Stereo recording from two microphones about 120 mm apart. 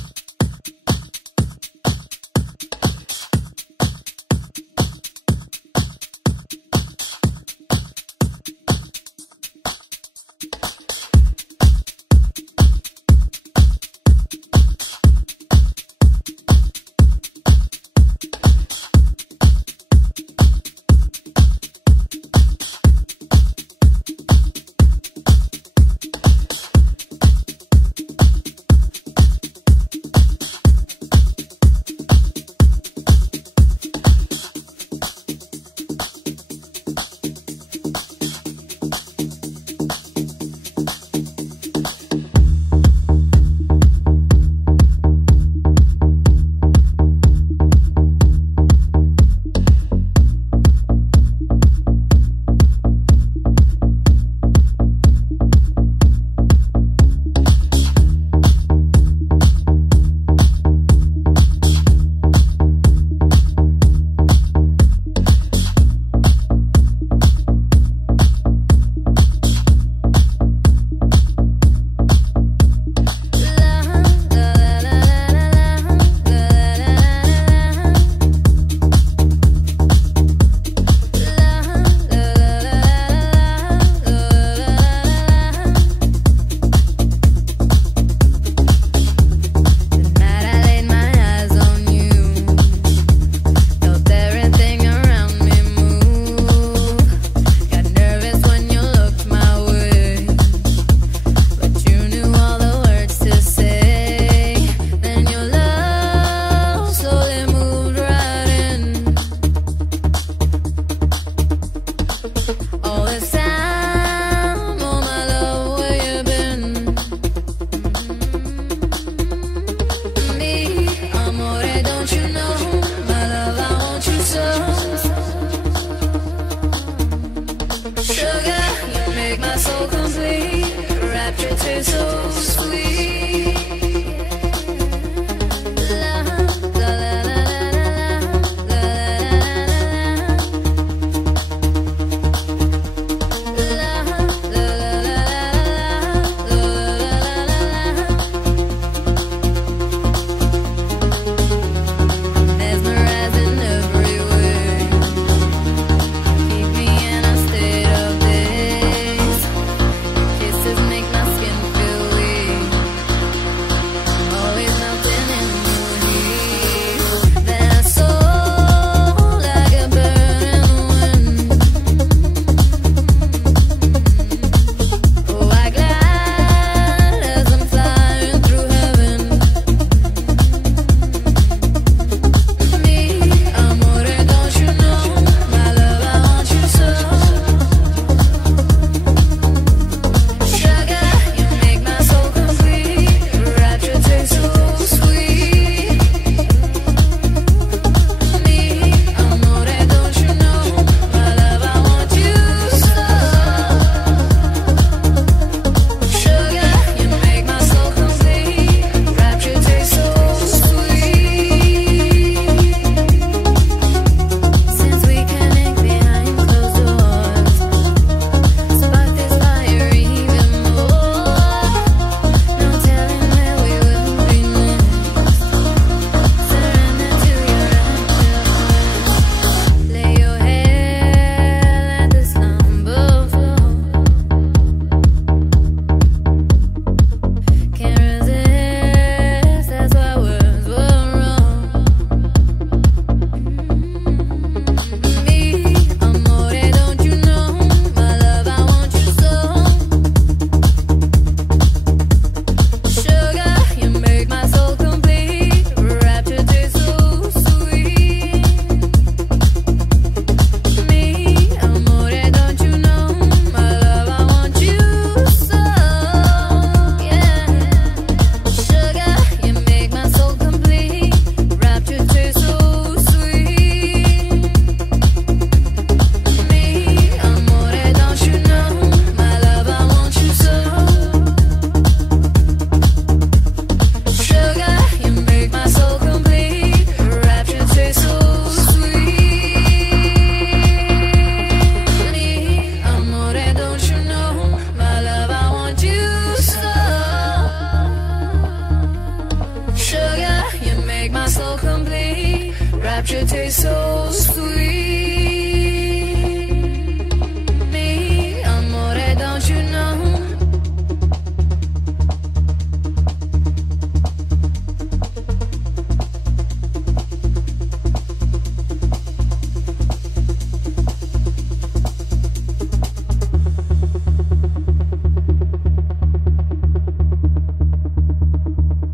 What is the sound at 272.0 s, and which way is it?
Music, 40° left (ahead or behind).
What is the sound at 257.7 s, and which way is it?
Music, centre (ahead or behind).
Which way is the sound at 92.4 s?
35° left (ahead or behind).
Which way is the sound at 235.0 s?
40° left (ahead or behind).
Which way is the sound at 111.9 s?
35° left (ahead or behind).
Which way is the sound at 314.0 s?
30° left (ahead or behind).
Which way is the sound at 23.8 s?
40° left (ahead or behind).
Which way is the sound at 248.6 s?
35° left (ahead or behind).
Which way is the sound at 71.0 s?
40° left (ahead or behind).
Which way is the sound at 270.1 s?
30° left (ahead or behind).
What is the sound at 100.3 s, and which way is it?
Music, 35° left (ahead or behind).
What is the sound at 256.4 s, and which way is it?
Music, 35° left (ahead or behind).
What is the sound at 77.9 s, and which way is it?
Music, 35° left (ahead or behind).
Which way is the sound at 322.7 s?
30° left (ahead or behind).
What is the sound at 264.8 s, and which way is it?
Music, 30° left (ahead or behind).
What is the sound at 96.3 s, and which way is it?
Music, 35° left (ahead or behind).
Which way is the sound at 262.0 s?
Centre (ahead or behind).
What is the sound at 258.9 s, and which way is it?
Music, 35° left (ahead or behind).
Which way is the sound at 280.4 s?
30° left (ahead or behind).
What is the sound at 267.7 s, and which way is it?
Music, 35° left (ahead or behind).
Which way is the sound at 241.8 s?
40° left (ahead or behind).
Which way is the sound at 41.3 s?
30° left (ahead or behind).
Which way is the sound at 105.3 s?
Centre (ahead or behind).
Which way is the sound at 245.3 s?
Centre (ahead or behind).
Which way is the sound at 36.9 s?
40° left (ahead or behind).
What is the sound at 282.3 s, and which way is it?
Music, 30° left (ahead or behind).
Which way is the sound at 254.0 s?
Centre (ahead or behind).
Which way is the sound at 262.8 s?
40° left (ahead or behind).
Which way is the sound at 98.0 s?
Centre (ahead or behind).